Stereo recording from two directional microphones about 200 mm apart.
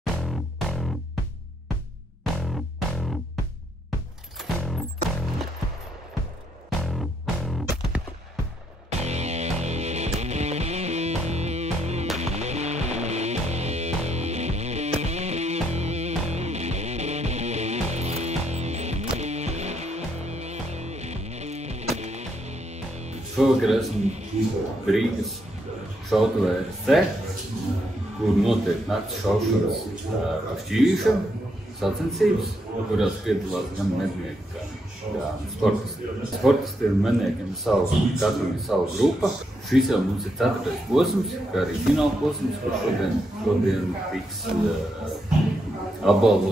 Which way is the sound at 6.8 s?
Centre (ahead or behind).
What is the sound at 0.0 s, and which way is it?
Music, centre (ahead or behind).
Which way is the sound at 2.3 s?
Centre (ahead or behind).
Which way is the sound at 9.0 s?
35° right (ahead or behind).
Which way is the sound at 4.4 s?
Centre (ahead or behind).